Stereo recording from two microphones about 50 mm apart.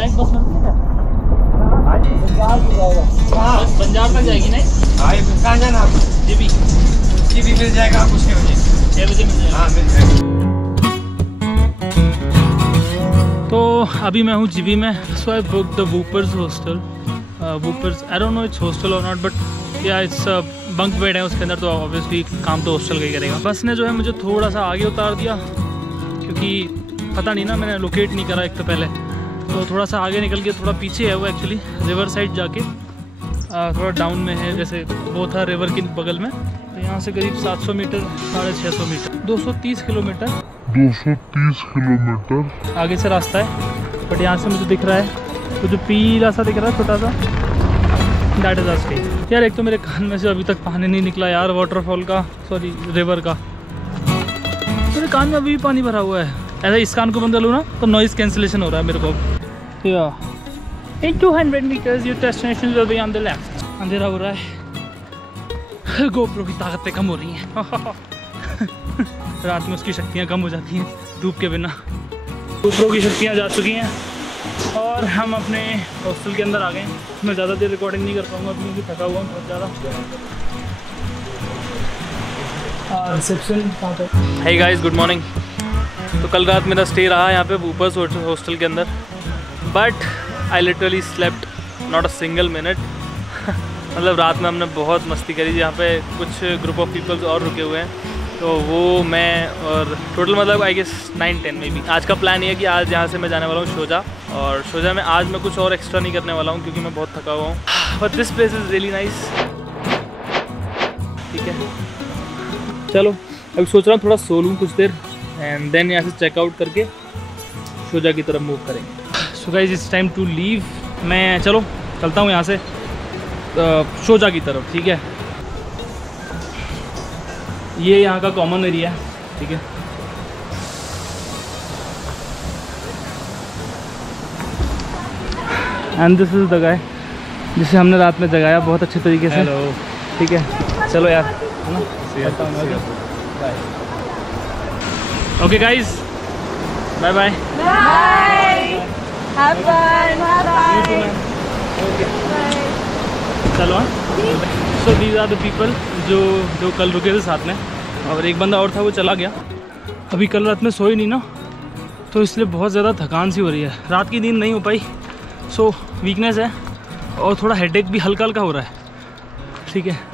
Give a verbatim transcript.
बस बंजार तक जाएगी नहीं? हाँ कहाँ जाना आप? जीबी जीबी मिल जाएगा आपको छः बजे छः बजे मिल जाएगा। हाँ मिल जाएगा। तो अभी मैं हूँ जीबी में। सो I book the Whoppers hostel. Whoppers I don't know it's hostel और नॉट बट या इट्स बंक बेड है उसके अंदर, तो ऑब्वियसली काम तो हॉस्टल का ही करेगा। बस ने जो है मुझे थोड़ा सा आगे उतार दिया क्योंकि पता नहीं ना, मैंने लोकेट नहीं करा एक तो पहले, तो थोड़ा सा आगे निकल के थोड़ा पीछे है वो एक्चुअली रिवर साइड जाके थोड़ा डाउन में है, जैसे वो था रिवर के बगल में। तो यहाँ से करीब सात सौ मीटर साढ़े छः सौ मीटर दो सौ तीस किलोमीटर दो सौ तीस किलोमीटर आगे से रास्ता है। बट यहाँ से मुझे दिख रहा है तो जो पीला सा दिख रहा है छोटा सा, दैट इज आस्के। यार एक तो मेरे कान में से अभी तक पानी नहीं निकला यार, वाटरफॉल का, सॉरी रिवर का। मेरे कान में अभी भी पानी भरा हुआ है। ऐसा इस कान को बंद कर लूँ ना तो नॉइज़ कैंसिलेशन हो रहा है मेरे को। या इन two hundred metres your destination will be on the left. अंधेरा हो रहा है, गोप्रो की ताकतें कम हो रही हैं। रात में उसकी शक्तियाँ कम हो जाती हैं धूप के बिना। गोप्रो की शक्तियाँ जा चुकी हैं और हम अपने हॉस्टल के अंदर आ गए। मैं ज़्यादा देर रिकॉर्डिंग नहीं कर पाऊँगा क्योंकि थका हुआ हूँ बहुत ज़्यादा। रिसेप्शन कहाँ पे? Hey guys good morning. तो कल रात मेरा स्टे रहा यहाँ पे वूपर्स हॉस्टल के अंदर, but I literally slept not a single minute. मतलब रात में हमने बहुत मस्ती करी। यहाँ पे कुछ ग्रुप ऑफ पीपल्स और रुके हुए हैं, तो वो मैं और टोटल मतलब आई गेस नाइन टेन में भी। आज का प्लान ये है कि आज यहाँ से मैं जाने वाला हूँ शोजा, और शोजा में आज मैं कुछ और एक्स्ट्रा नहीं करने वाला हूँ क्योंकि मैं बहुत थका हुआ हूँ। But this place is really nice. ठीक है चलो अभी सोच रहा हूँ थोड़ा सो लूँ कुछ देर, एंड देन यहाँ से चेकआउट करके शोजा की तरफ मूव करेंगे। So guys it's time to leave. मैं चलो चलता हूँ यहाँ से शोजा की तरफ। ठीक है ये यहाँ का कॉमन एरिया है। ठीक है and this is the guy जिसे हमने रात में जगाया बहुत अच्छे तरीके से। हेलो ठीक है चलो यार है ना। Okay guys bye bye have fun bye okay चलो। So these are the people जो जो कल रुके थे साथ में, और एक बंदा और था वो चला गया। अभी कल रात में सोई नहीं ना, तो इसलिए बहुत ज़्यादा थकान सी हो रही है, रात की नींद नहीं हो पाई। सो वीकनेस है और थोड़ा हेडेक भी हल्का हल्का हो रहा है। ठीक है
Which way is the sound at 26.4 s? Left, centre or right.
Centre.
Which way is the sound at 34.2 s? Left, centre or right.
Centre.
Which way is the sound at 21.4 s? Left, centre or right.
Centre.